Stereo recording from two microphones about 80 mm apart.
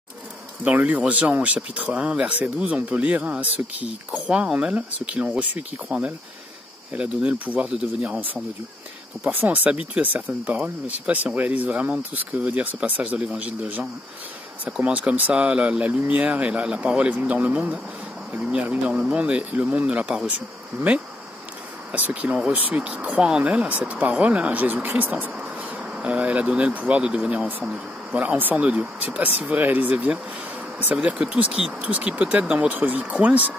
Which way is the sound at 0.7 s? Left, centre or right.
Centre.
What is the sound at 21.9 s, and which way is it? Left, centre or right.
Speech, centre.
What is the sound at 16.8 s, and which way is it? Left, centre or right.
Speech, centre.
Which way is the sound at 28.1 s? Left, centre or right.
Right.